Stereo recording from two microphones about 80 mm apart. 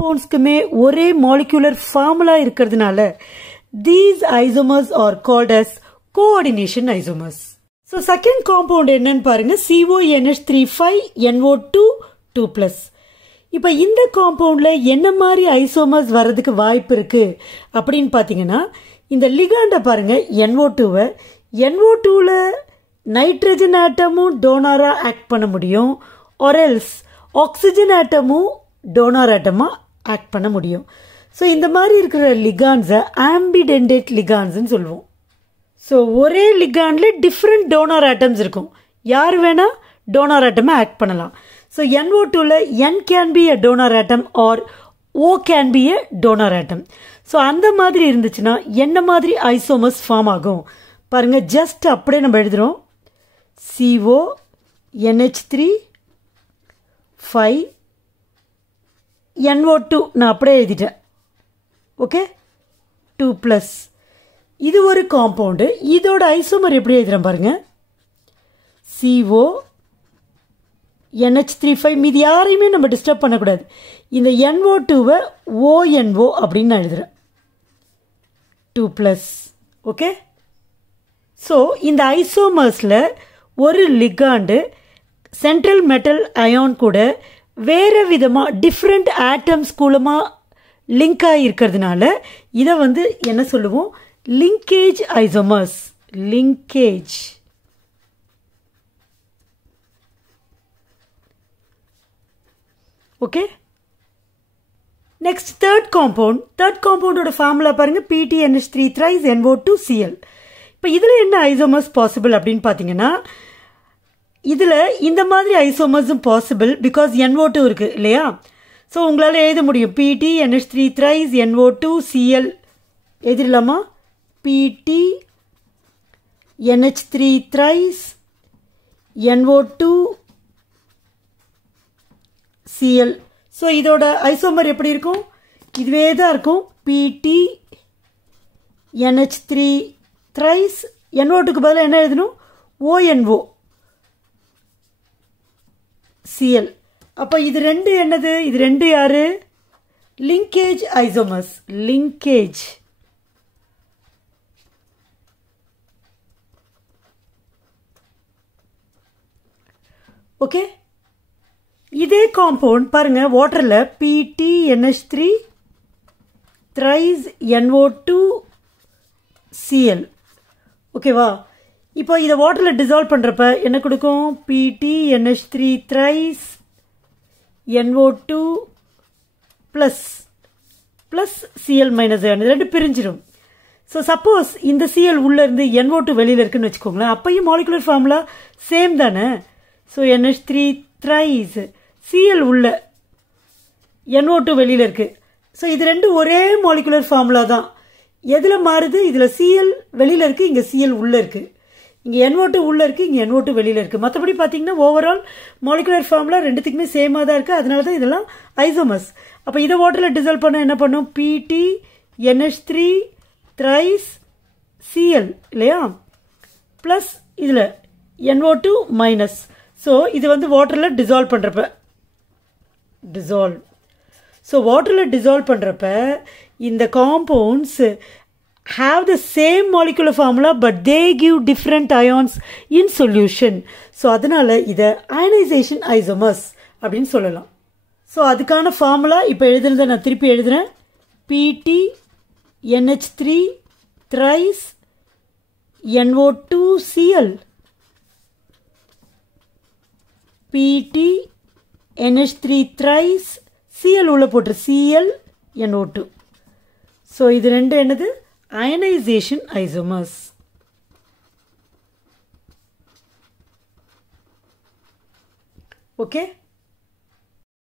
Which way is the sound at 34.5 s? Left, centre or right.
Left.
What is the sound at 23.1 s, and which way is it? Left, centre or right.
Speech, left.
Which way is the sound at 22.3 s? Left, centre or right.
Left.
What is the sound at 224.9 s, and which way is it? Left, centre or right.
A woman's voice, centre.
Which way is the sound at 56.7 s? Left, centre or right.
Left.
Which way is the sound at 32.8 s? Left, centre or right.
Left.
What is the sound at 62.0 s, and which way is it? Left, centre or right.
Speech, left.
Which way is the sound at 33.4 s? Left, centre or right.
Left.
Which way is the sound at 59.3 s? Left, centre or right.
Left.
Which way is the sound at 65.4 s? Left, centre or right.
Left.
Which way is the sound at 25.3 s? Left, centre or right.
Left.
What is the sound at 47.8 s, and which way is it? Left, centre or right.
Speech, centre.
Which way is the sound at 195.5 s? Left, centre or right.
Left.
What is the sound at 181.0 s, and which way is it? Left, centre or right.
Speech, centre.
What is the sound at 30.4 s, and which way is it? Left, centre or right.
Speech, left.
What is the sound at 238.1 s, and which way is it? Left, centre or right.
Speech, left.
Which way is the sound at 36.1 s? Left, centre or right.
Centre.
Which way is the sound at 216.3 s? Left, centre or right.
Left.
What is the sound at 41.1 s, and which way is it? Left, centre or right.
A woman's voice, left.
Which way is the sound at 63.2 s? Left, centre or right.
Left.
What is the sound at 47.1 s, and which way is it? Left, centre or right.
A woman's voice, centre.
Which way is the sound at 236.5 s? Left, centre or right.
Left.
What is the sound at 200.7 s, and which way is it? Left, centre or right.
Speech, left.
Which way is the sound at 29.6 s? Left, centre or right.
Left.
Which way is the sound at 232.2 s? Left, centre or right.
Centre.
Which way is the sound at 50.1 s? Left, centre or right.
Left.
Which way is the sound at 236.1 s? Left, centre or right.
Left.